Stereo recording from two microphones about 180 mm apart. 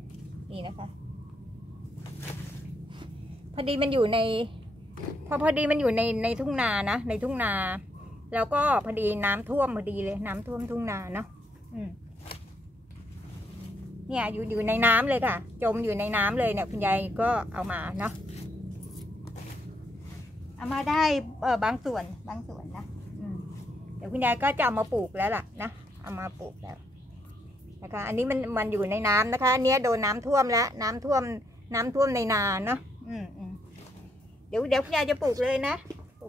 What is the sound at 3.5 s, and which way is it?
A woman's voice, 30° right (ahead or behind).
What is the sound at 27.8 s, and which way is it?
A woman's voice, 15° right (ahead or behind).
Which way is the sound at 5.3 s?
10° right (ahead or behind).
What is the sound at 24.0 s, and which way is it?
A woman's voice, 10° right (ahead or behind).